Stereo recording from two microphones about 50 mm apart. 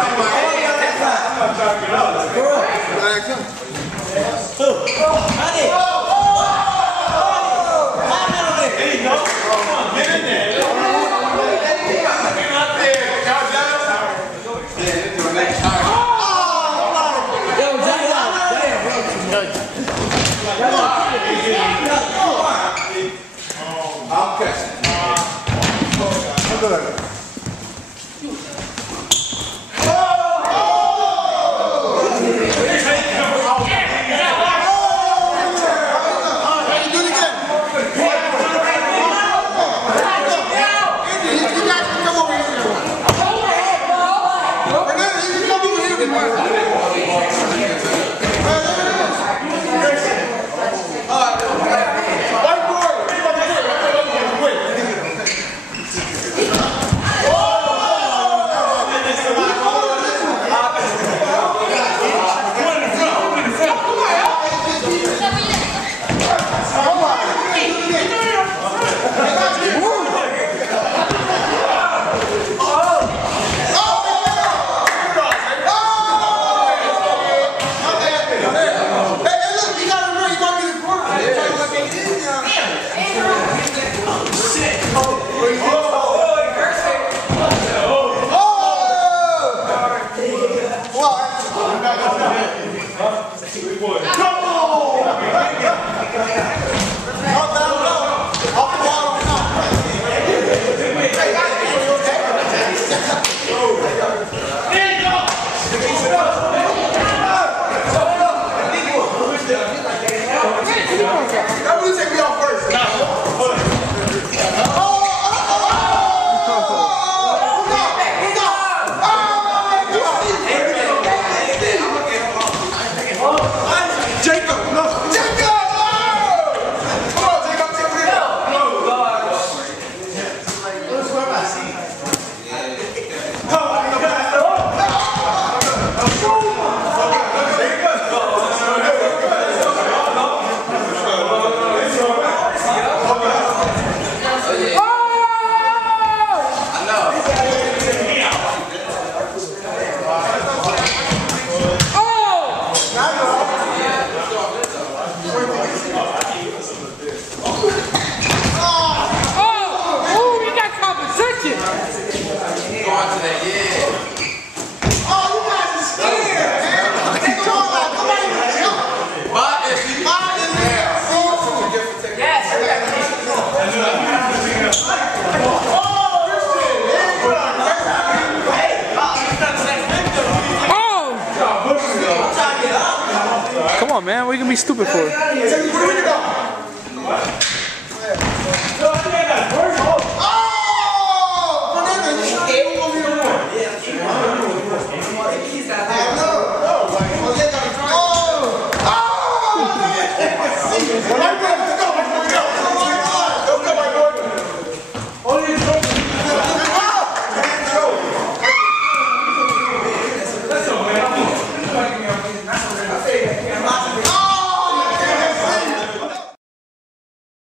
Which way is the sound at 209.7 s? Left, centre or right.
Centre.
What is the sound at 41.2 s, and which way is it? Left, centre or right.
Chatter, centre.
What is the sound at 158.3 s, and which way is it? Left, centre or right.
Basketball bounce, centre.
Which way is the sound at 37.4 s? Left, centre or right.
Right.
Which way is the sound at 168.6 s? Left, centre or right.
Centre.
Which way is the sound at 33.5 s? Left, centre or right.
Centre.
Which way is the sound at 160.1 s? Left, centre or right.
Left.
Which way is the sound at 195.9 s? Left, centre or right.
Centre.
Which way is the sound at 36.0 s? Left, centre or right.
Centre.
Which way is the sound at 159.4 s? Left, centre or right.
Left.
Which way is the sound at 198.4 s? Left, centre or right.
Centre.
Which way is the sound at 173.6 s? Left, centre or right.
Right.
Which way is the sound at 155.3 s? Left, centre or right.
Centre.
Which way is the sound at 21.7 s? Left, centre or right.
Centre.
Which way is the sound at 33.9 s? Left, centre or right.
Centre.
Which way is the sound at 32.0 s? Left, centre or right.
Centre.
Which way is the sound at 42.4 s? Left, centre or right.
Centre.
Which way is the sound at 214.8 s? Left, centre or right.
Centre.